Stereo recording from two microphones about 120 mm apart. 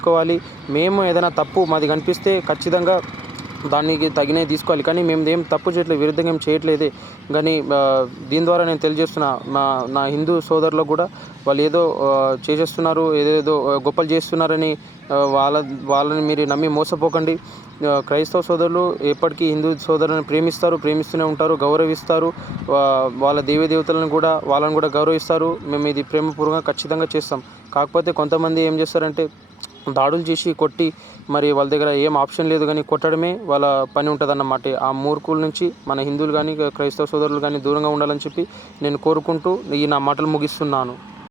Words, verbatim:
తీసుకోవాలి. మేము ఏదైనా తప్పు మాది కనిపిస్తే ఖచ్చితంగా దానికి తగినవి తీసుకోవాలి. కానీ మేము ఏం తప్పు చేయట్లేదు, విరుద్ధంగా ఏం చేయట్లేదే. కానీ దీని ద్వారా నేను తెలియజేస్తున్నా మా నా హిందూ సోదరులకు కూడా వాళ్ళు ఏదో చేసేస్తున్నారు, ఏదేదో గొప్పలు చేస్తున్నారని వాళ్ళ వాళ్ళని మీరు నమ్మి మోసపోకండి. క్రైస్తవ సోదరులు ఎప్పటికీ హిందూ సోదరులను ప్రేమిస్తారు, ప్రేమిస్తూనే ఉంటారు, గౌరవిస్తారు. వాళ్ళ దేవదేవతలను కూడా వాళ్ళని కూడా గౌరవిస్తారు. మేము ఇది ప్రేమపూర్వకంగా ఖచ్చితంగా చేస్తాం. కాకపోతే కొంతమంది ఏం చేస్తారంటే దాడులు చేసి కొట్టి, మరి వాళ్ళ దగ్గర ఏం ఆప్షన్ లేదు కానీ కొట్టడమే వాళ్ళ పని ఉంటుంది అన్నమాట. ఆ మూర్ఖుల నుంచి మన హిందువులు కానీ క్రైస్తవ సోదరులు కానీ దూరంగా ఉండాలని చెప్పి నేను కోరుకుంటూ ఈ నా మాటలు ముగిస్తున్నాను.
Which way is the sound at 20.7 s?
25° left (ahead or behind).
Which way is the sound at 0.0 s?
20° left (ahead or behind).